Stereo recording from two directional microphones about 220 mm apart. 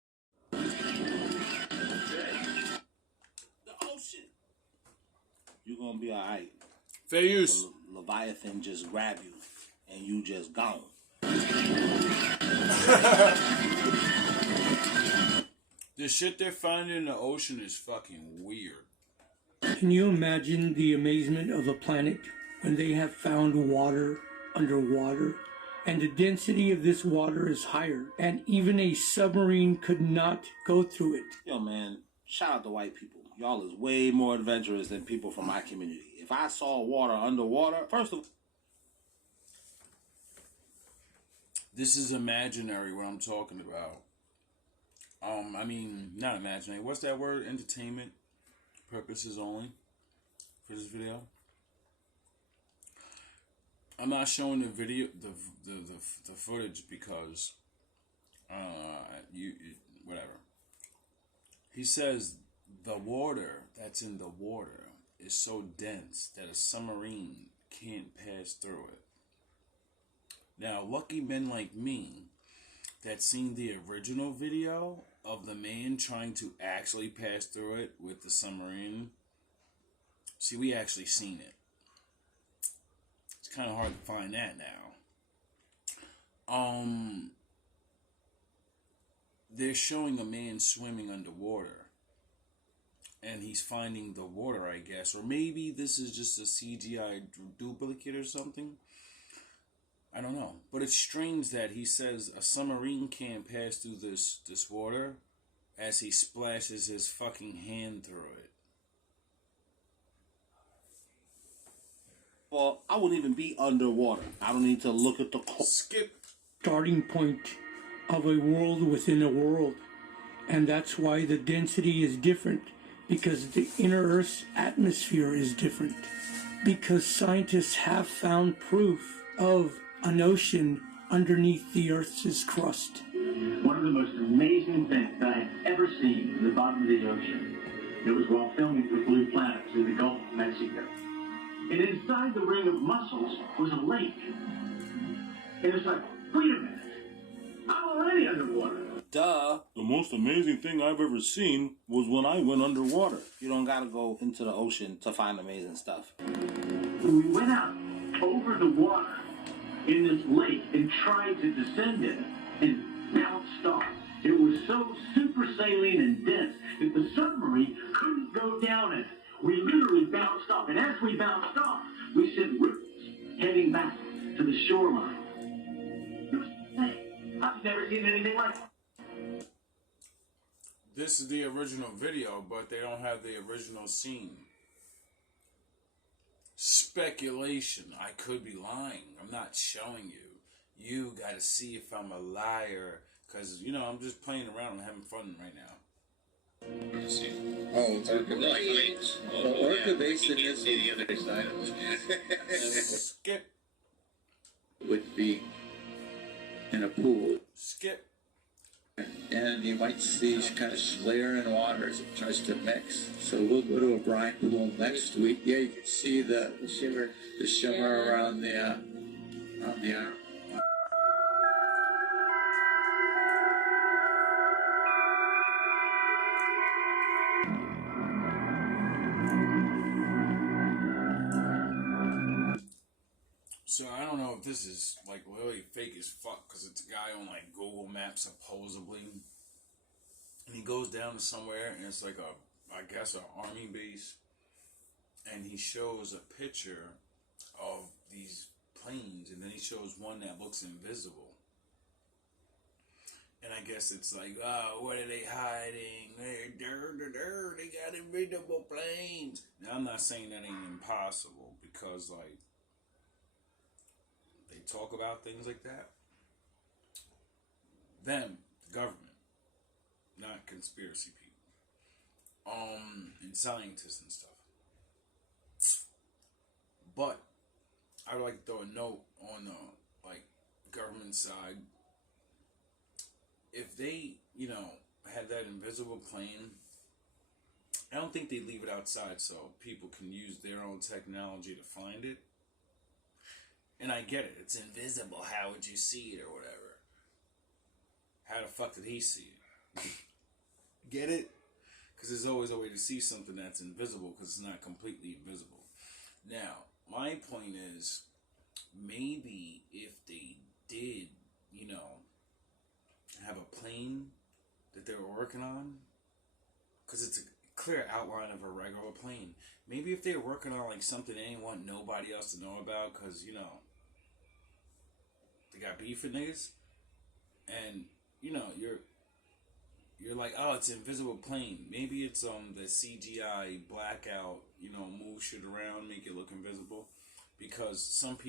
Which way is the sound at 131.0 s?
55° right (ahead or behind).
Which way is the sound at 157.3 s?
55° right (ahead or behind).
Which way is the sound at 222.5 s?
50° right (ahead or behind).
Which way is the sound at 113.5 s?
50° right (ahead or behind).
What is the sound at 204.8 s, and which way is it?
Speech, 55° right (ahead or behind).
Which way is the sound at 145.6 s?
55° right (ahead or behind).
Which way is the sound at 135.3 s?
55° right (ahead or behind).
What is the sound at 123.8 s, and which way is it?
Speech, 50° right (ahead or behind).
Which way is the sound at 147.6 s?
55° right (ahead or behind).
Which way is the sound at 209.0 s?
55° right (ahead or behind).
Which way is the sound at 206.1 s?
50° right (ahead or behind).